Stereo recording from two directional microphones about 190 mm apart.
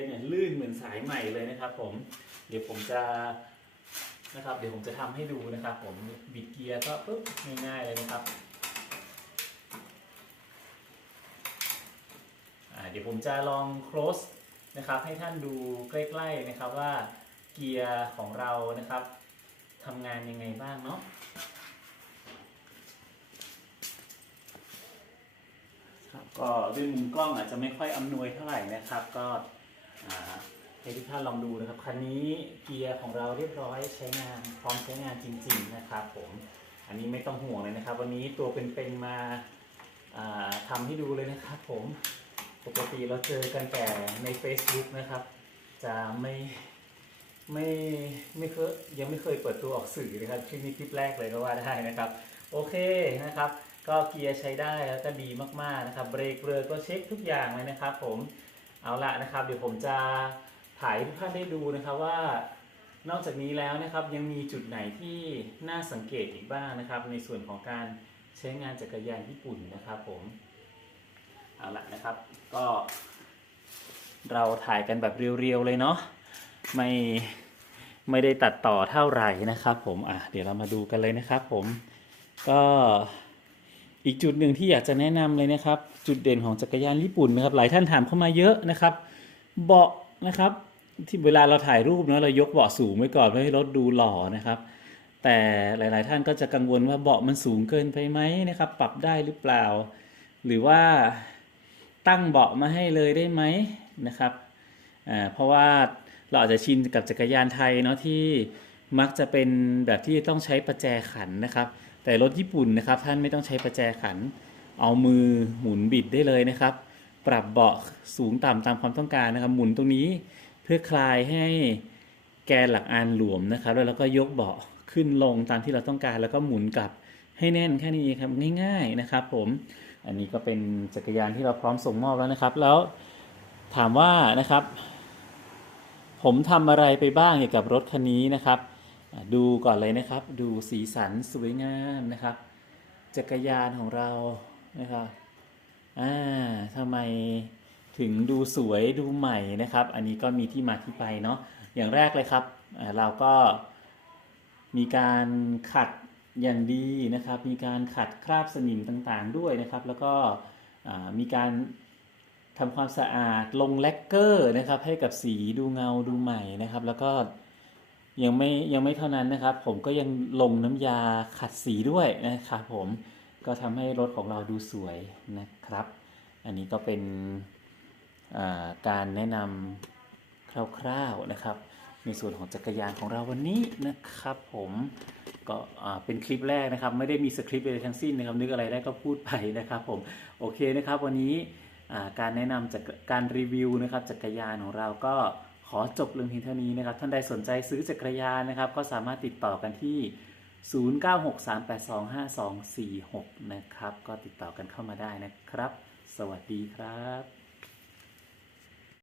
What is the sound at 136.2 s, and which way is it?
Speech, 30° left (ahead or behind).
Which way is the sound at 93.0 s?
50° left (ahead or behind).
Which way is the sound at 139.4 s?
35° left (ahead or behind).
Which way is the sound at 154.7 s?
45° left (ahead or behind).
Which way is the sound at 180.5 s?
30° left (ahead or behind).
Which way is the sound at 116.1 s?
50° left (ahead or behind).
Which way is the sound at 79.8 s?
35° left (ahead or behind).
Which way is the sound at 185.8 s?
10° left (ahead or behind).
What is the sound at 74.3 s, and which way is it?
Speech, 5° left (ahead or behind).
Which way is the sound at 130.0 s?
20° left (ahead or behind).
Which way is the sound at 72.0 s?
Centre (ahead or behind).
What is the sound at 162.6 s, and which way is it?
Speech, 40° left (ahead or behind).